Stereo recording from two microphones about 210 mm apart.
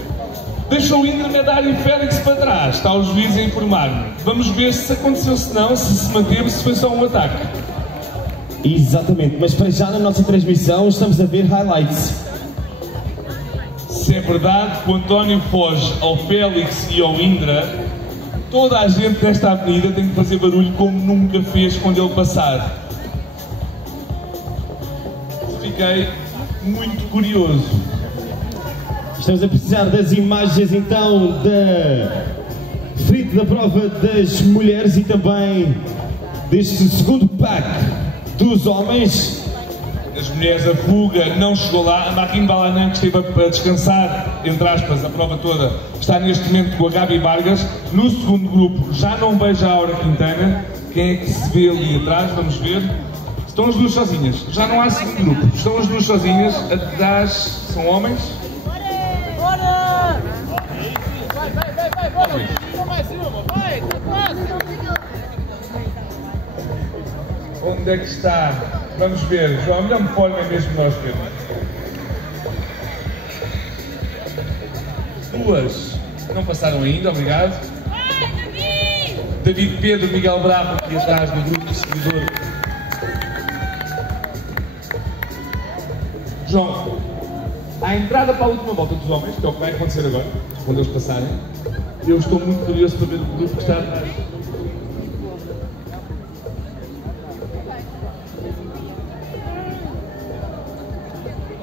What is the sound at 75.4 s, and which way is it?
Speech, 45° right (ahead or behind).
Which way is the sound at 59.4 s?
30° left (ahead or behind).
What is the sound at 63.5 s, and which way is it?
Chop, 40° left (ahead or behind).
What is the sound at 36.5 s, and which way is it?
A man's voice, 35° left (ahead or behind).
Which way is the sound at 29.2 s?
35° left (ahead or behind).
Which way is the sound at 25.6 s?
35° left (ahead or behind).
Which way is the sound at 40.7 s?
35° left (ahead or behind).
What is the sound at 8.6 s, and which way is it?
A man's voice, 25° left (ahead or behind).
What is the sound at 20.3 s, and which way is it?
A man's voice, 30° left (ahead or behind).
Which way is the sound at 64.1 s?
55° left (ahead or behind).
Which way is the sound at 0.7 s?
30° left (ahead or behind).